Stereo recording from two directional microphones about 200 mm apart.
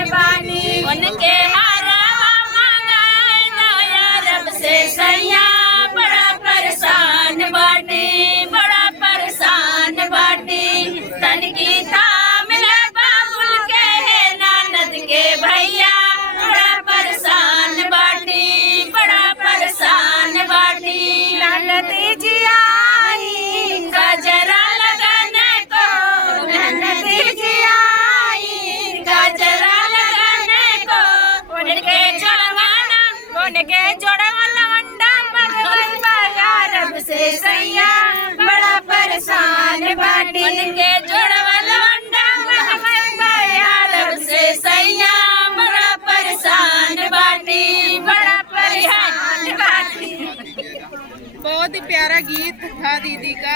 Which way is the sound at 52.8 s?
60° right (ahead or behind).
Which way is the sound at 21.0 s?
25° right (ahead or behind).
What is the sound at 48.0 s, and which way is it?
Choir, 5° right (ahead or behind).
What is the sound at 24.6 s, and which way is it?
Music, 30° right (ahead or behind).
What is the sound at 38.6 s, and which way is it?
Female singing, 45° right (ahead or behind).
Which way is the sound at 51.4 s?
65° right (ahead or behind).